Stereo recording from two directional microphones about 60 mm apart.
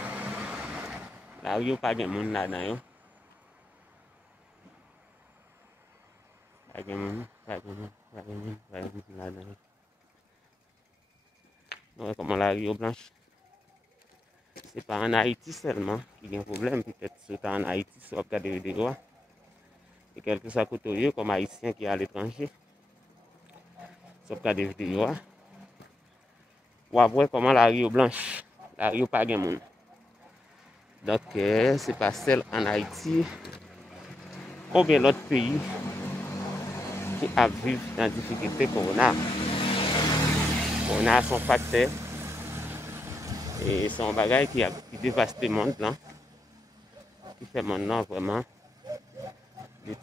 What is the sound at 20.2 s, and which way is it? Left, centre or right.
Speech, centre.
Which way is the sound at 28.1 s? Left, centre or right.
Right.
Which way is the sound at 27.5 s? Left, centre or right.
Centre.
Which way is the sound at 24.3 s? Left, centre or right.
Centre.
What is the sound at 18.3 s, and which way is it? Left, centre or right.
Speech, centre.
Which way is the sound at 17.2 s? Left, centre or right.
Centre.